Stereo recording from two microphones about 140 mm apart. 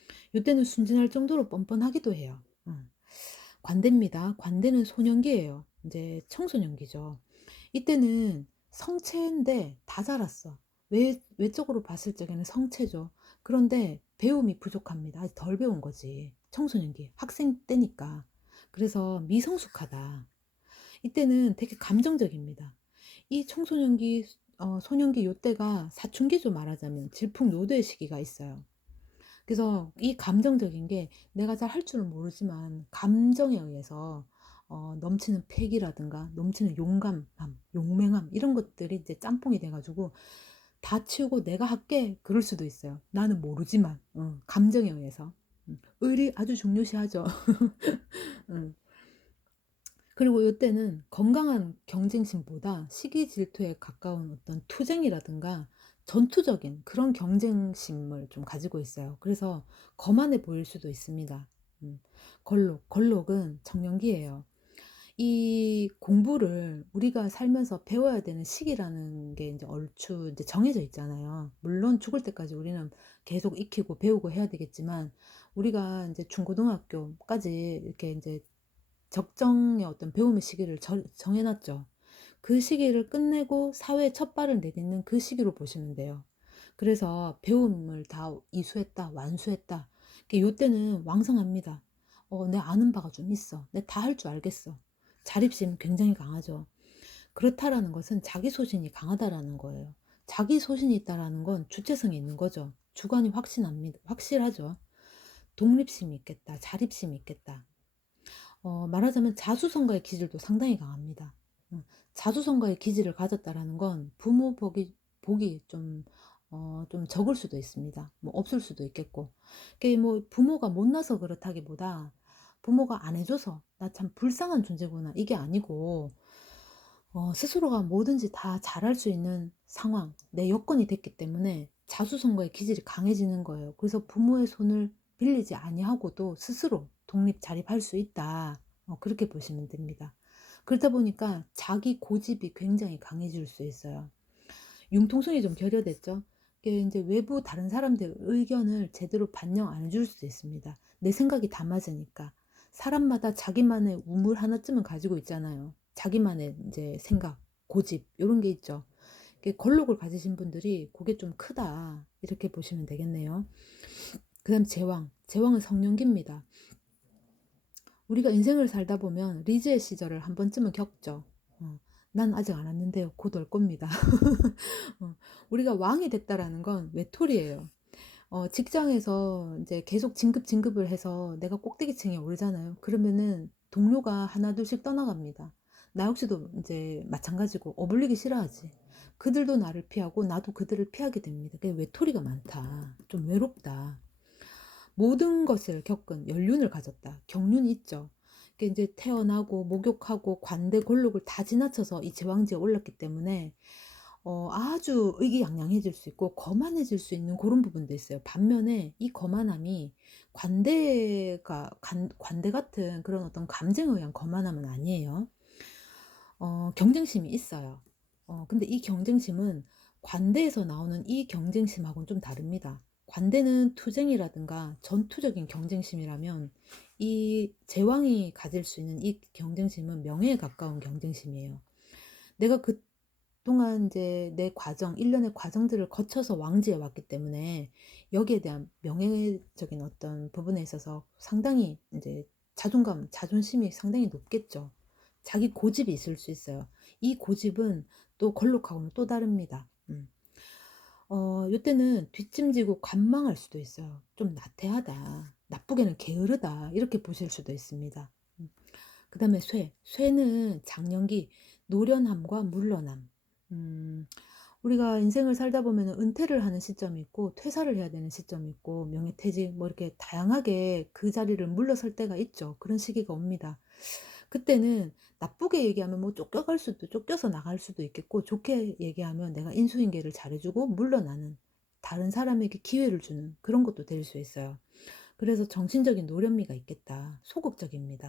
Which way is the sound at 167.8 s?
30° left (ahead or behind).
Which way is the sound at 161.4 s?
25° left (ahead or behind).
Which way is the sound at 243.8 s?
25° left (ahead or behind).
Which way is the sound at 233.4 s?
25° left (ahead or behind).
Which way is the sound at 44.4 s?
25° left (ahead or behind).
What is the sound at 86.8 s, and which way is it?
Speech, 45° left (ahead or behind).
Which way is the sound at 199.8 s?
35° left (ahead or behind).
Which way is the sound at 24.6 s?
25° left (ahead or behind).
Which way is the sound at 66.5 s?
30° left (ahead or behind).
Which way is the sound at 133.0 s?
25° left (ahead or behind).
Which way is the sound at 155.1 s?
25° left (ahead or behind).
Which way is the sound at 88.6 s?
25° left (ahead or behind).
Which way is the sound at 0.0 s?
40° left (ahead or behind).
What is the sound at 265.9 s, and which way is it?
Speech, 20° left (ahead or behind).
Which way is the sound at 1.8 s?
25° left (ahead or behind).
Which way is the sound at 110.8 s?
30° left (ahead or behind).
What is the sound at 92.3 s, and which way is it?
A woman's voice, 30° left (ahead or behind).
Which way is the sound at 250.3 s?
40° left (ahead or behind).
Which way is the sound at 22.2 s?
40° left (ahead or behind).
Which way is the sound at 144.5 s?
30° left (ahead or behind).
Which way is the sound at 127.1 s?
35° left (ahead or behind).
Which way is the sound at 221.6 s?
40° left (ahead or behind).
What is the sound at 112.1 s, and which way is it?
A woman's voice, 30° left (ahead or behind).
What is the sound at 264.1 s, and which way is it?
Speech, 30° left (ahead or behind).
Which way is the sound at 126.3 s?
40° left (ahead or behind).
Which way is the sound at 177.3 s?
35° left (ahead or behind).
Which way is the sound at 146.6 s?
30° left (ahead or behind).